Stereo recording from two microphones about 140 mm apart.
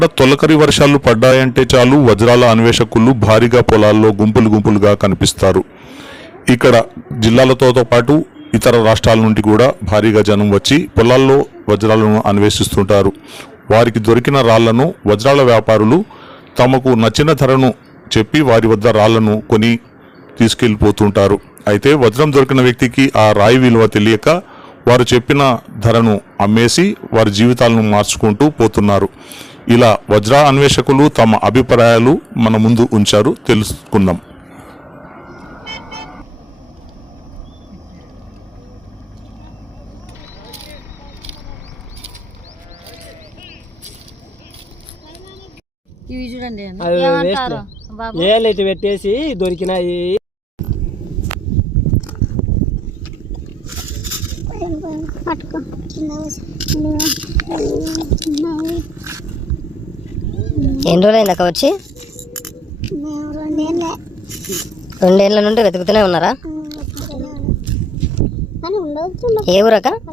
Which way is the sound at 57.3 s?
20° right (ahead or behind).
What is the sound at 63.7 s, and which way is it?
A child's voice, 25° right (ahead or behind).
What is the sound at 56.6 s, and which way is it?
Mechanisms, 5° right (ahead or behind).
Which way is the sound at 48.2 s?
60° left (ahead or behind).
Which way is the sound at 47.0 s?
10° left (ahead or behind).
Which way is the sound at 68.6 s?
45° left (ahead or behind).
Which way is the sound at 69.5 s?
Centre (ahead or behind).